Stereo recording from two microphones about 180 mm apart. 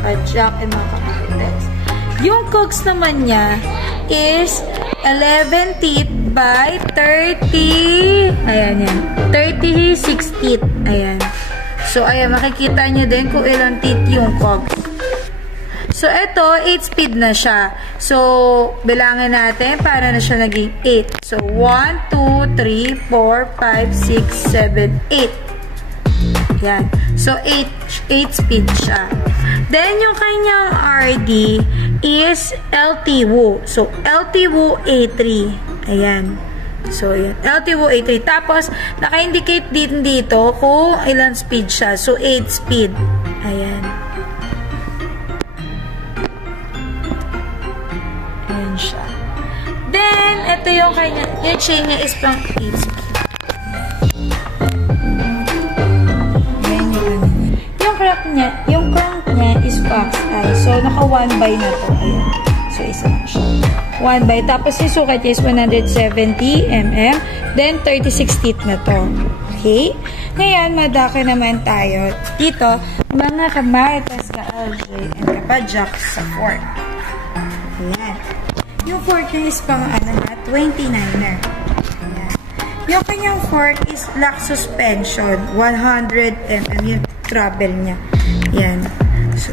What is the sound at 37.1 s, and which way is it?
Speech, 90° left.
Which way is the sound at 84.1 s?
90° left.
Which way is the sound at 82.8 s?
75° left (ahead or behind).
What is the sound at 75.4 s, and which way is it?
Speech, 90° left.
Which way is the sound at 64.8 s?
50° left (ahead or behind).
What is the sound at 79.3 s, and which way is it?
A woman's voice, 70° left (ahead or behind).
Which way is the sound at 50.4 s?
90° left.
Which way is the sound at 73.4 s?
40° left (ahead or behind).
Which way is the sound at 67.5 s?
50° left (ahead or behind).